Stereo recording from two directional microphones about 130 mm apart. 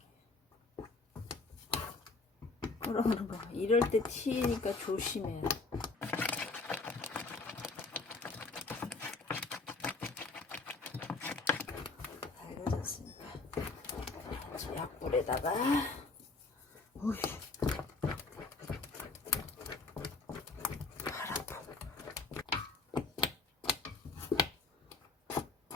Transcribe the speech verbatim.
그러는 거. 이럴 때 튀니까 조심해. 밝아졌으니까 약불에다가 오이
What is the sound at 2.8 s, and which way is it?
Speech, 45° left (ahead or behind).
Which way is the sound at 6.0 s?
15° left (ahead or behind).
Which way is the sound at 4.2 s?
65° left (ahead or behind).